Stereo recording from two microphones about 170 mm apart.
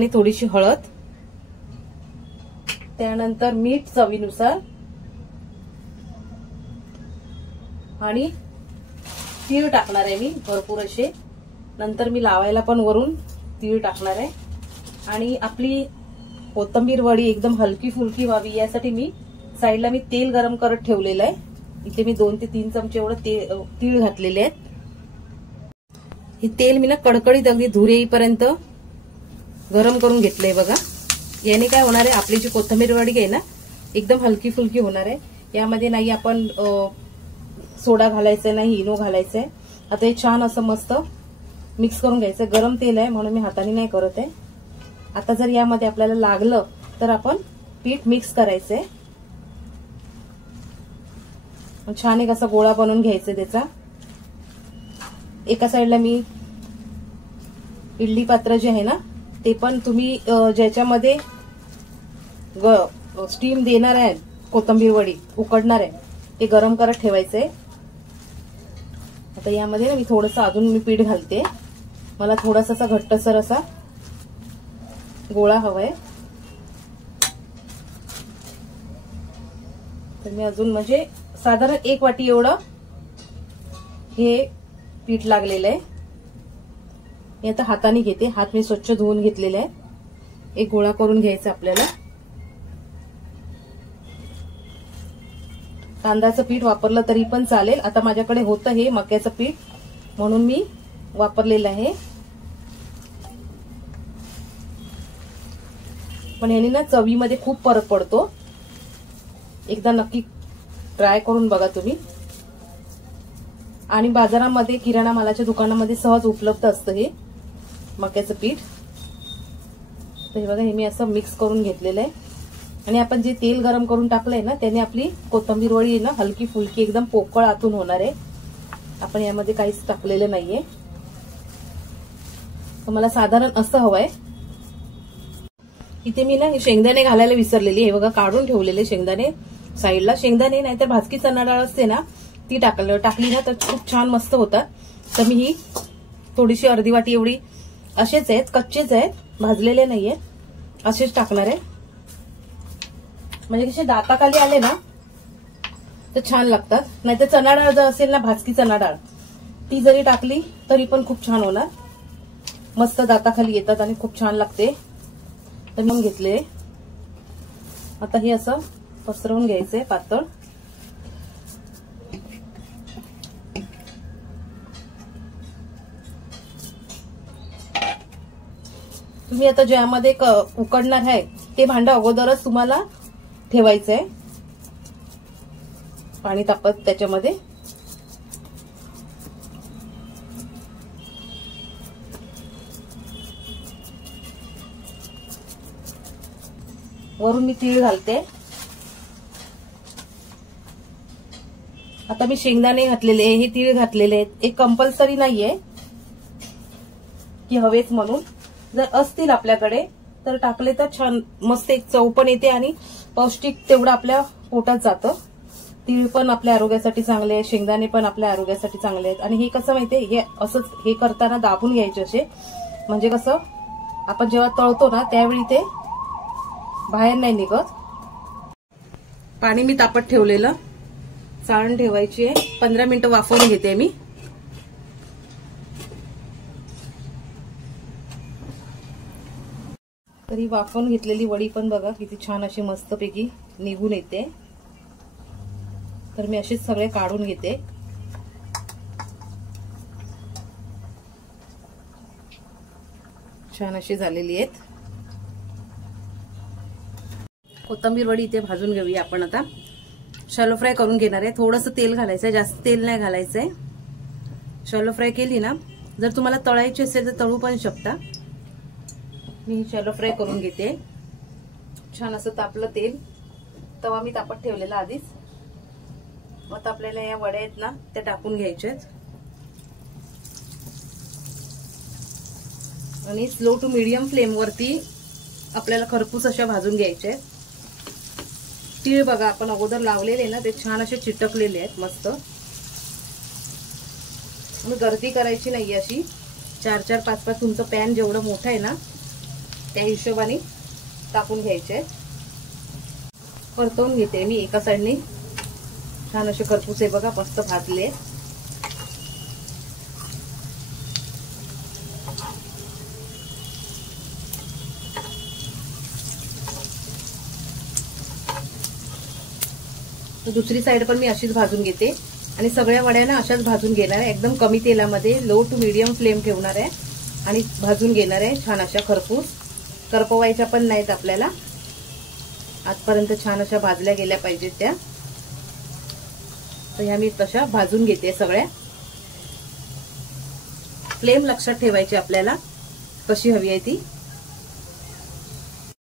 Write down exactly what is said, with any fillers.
आणि थोडीशी हळद, त्यानंतर मीठ चवीनुसार आणि तीळ टाकणार आहे मी भरपूर असे. नंतर मी लावायला पण वरून तीळ टाकणार आहे. आणि आपली कोथिंबीर वडी एकदम हलकी फुलकी व्हावी यासाठी मी साईडला मी तेल गरम करत ठेवलेलं आहे. इथे मी दोन ते तीन चमचे एवढं ते तीळ घातलेले आहेत. हे तेल मी ना कडकडीत अगदी धूर येईपर्यंत गरम करून घेतलंय बघा. याने काय होणार आहे, आपली जी कोथिंबीर वडी आहे ना एकदम हलकी फुलकी होणार आहे. यामध्ये नाही आपण सोडा घालायचा, नाही इनो घालायचंय. आता हे छान असं मस्त मिक्स करून घ्यायचं. गरम तेल आहे म्हणून मी हाताने नाही करत आहे. आता जर यामध्ये आपल्याला लागलं तर आपण पीठ मिक्स करायचंय. छान एक असा गोळा बनवून घ्यायचा त्याचा. एका साईडला मी इडली पात्र जे आहे ना ते पण तुम्ही ज्याच्यामध्ये स्टीम देणार आहे, कोथिंबीर वडी उकडणार आहे ते गरम करत ठेवायचंय. आता यामध्ये मी थोडंसं अजून मी पीठ घालते. मला थोडासा असा घट्टसर असा गोळा हवाय, तर मी अजून म्हणजे साधारण एक वाटी एवढं हे पीठ लागलेलं आहे. मी आता हाताने घेते. हात मी स्वच्छ धुवून घेतलेले आहे. एक गोळा करून घ्यायचा आपल्याला. तांदळाचं पीठ वापरलं तरी पण चालेल. आता माझ्याकडे होतं हे मक्याचं पीठ म्हणून मी वापरलेलं आहे. पण याने ना चवीमध्ये खूप फरक पडतो. एकदा नक्की ट्राय करून बघा तुम्ही. आणि बाजारामध्ये किराणा मालाच्या दुकानामध्ये सहज उपलब्ध असतं हे मक्याचं पीठ. तर हे बघा, हे मी असं मिक्स करून घेतलेलं आहे. आणि आपण जे तेल गरम करून टाकलंय ना त्याने आपली कोथिंबीर वडी ना हलकी फुलकी एकदम पोकळ आतून होणार आहे. आपण यामध्ये काहीच टाकलेलं नाहीये. तर मला साधारण असं हवंय. इथे मी ना हे शेंगदाणे घालायला विसरलेली. हे बघा काढून ठेवलेले शेंगदाणे साईडला. शेंगदाणे नाही तर भाजकी चणा डाळ असते ना ती टाकलं टाकली ना तर खूप छान मस्त होतात. तर मी ही थोडीशी अर्धी वाटी एवढी असेच आहेत, कच्चेच आहेत, भाजलेले नाहीये, असेच टाकणार आहे. म्हणजे कसे दाताखाली आले ना तर छान लागतात. नाहीतर चणा डाळ जर असेल ना भाजकी चणा डाळ ती जरी टाकली तरी पण खूप छान होणार. मस्त दाताखाली येतात आणि खूप छान लागते. तर मग घेतले. आता हे असं पसरवून घ्यायचंय पातळ. तुम्ही आता ज्यामध्ये उकडणार आहे ते भांडं अगोदरच तुम्हाला ठेवायचंय. पाणी तापत त्याच्यामध्ये वरून मी तीळ घालते. आता मी शेंगदाणे घातलेले, हे तीळ घातलेले आहेत. एक कंपल्सरी नाहीये की हवेच म्हणून, जर असतील आपल्याकडे तर टाकले तर छान मस्त एक चव पण येते आणि पौष्टिक तेवढं आपल्या पोटात जातं. तीळ पण आपल्या आरोग्यासाठी चांगले आहे, शेंगदाणे पण आपल्या आरोग्यासाठी चांगले आहेत. आणि हे कसं माहितीये, हे असंच हे करताना दाबून घ्यायचे असे, म्हणजे कसं आपण जेव्हा तळतो ना त्यावेळी ते बाहेर नाही निघत. पाणी मी तापत ठेवलेलं, चाळण ठेवायची आहे. पंधरा मिनिटं वाफवून घेते मी. तरी वाफवून घेतलेली वडी पण बघा किती छान अशी मस्तपैकी निघून येते. तर मी अशीच सगळे काढून घेते. छान अशी झालेली आहेत. कोथिंबीर वडी इथे भाजून घेऊया आपण. आता शॅलो फ्राय करून घेणार आहे. थोडंसं तेल घालायचंय, जास्त तेल नाही घालायचंय. शॅलो फ्राय केली ना, जर तुम्हाला तळायची असेल तर तळू पण शकता. मी शॅलो फ्राय करून घेते. छान असं तापलं तेल, तवा मी तापत ठेवलेला आधीच. आता आपल्याला या वड्या आहेत ना त्या टाकून घ्यायच्यात आणि स्लो टू मीडियम फ्लेम वरती आपल्याला खरपूस अशा भाजून घ्यायच्या आहेत. तीळ बघा आपण अगोदर लावलेले ना ते छान असे चिटकलेले आहेत मस्त. गर्दी करायची नाही अशी, चार चार पाच पाच तुमचं पॅन जेवढं मोठं आहे ना त्या हिशोबाने टाकून घ्यायचे. परतवून घेते मी एका साईडने. छान असे खरपूस आहे बघा, मस्त भाजले. दुसरी साइड पण मी अशीच भाजून घेते आणि सगळ्या वड्या ना अशाच भाजून घेणार आहे. एकदम कमी तेलामध्ये लो टू मीडियम फ्लेम ठेवणार आहे आणि भाजून घेणार आहे छान अशा खरपूस. करपवायच्या पण नाहीत आपल्याला. आजपर्यंत छान अशा भाजल्या गेल्या पाहिजेत त्या. तर ह्या मी तशा भाजून घेते सगळ्या. फ्लेम लक्षात ठेवायची आपल्याला कशी हवी आहे ती.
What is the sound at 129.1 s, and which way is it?
Speech, 35° right (ahead or behind).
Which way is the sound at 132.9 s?
35° right (ahead or behind).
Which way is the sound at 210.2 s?
35° right (ahead or behind).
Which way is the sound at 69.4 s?
35° right (ahead or behind).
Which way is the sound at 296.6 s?
85° right.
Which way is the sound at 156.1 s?
50° right (ahead or behind).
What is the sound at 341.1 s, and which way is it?
Speech, 70° right (ahead or behind).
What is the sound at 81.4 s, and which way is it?
Speech, 40° right (ahead or behind).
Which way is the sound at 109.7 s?
35° right (ahead or behind).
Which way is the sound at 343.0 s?
80° right.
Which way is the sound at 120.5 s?
35° right (ahead or behind).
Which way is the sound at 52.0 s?
35° right (ahead or behind).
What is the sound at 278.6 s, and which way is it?
Speech, 85° right.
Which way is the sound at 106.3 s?
35° right (ahead or behind).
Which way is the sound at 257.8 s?
90° right.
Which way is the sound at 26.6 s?
65° right (ahead or behind).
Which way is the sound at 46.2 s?
35° right (ahead or behind).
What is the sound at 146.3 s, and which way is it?
A woman's voice, 45° right (ahead or behind).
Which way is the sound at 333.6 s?
70° right (ahead or behind).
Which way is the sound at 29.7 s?
70° right (ahead or behind).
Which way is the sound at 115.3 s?
30° right (ahead or behind).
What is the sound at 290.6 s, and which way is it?
Speech, 75° right (ahead or behind).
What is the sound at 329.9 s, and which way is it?
Frying, 70° right (ahead or behind).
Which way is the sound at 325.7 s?
65° right (ahead or behind).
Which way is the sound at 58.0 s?
40° right (ahead or behind).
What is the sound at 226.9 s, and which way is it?
A woman's voice, 35° right (ahead or behind).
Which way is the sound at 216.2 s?
35° right (ahead or behind).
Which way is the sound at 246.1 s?
45° right (ahead or behind).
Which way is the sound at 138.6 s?
35° right (ahead or behind).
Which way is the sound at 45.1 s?
35° right (ahead or behind).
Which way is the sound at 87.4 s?
35° right (ahead or behind).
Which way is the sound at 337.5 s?
70° right (ahead or behind).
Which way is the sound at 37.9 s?
45° right (ahead or behind).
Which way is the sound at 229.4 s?
90° right.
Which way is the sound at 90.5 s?
55° right (ahead or behind).